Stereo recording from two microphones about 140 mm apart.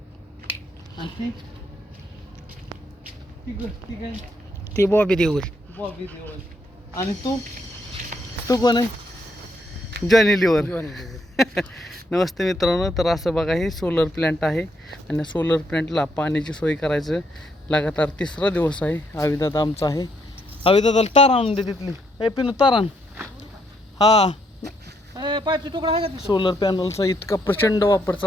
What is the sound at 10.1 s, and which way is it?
Speech, centre (ahead or behind).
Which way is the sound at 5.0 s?
5° left (ahead or behind).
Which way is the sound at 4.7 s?
20° left (ahead or behind).